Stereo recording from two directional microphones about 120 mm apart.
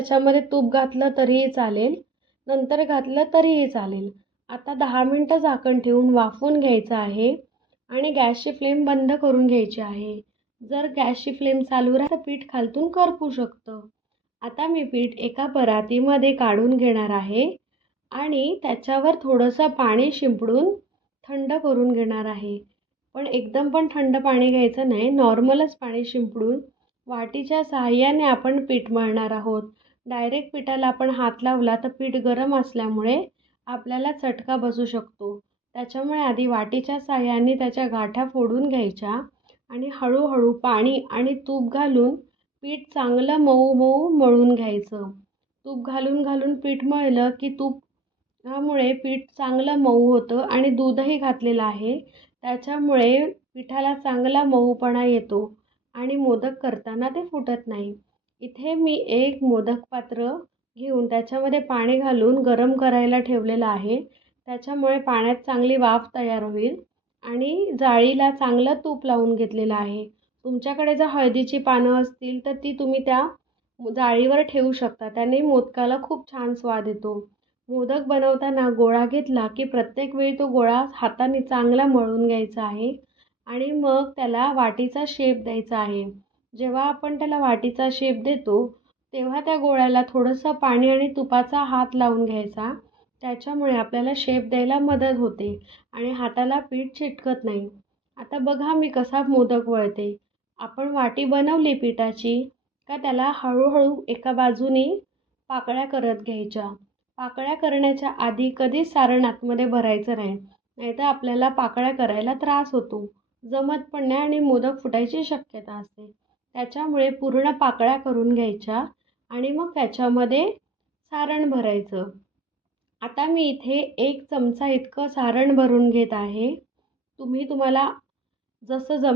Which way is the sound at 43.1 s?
45° right (ahead or behind).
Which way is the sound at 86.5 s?
45° right (ahead or behind).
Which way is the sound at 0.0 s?
40° right (ahead or behind).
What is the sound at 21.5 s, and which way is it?
A woman's voice, 45° right (ahead or behind).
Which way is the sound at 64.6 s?
45° right (ahead or behind).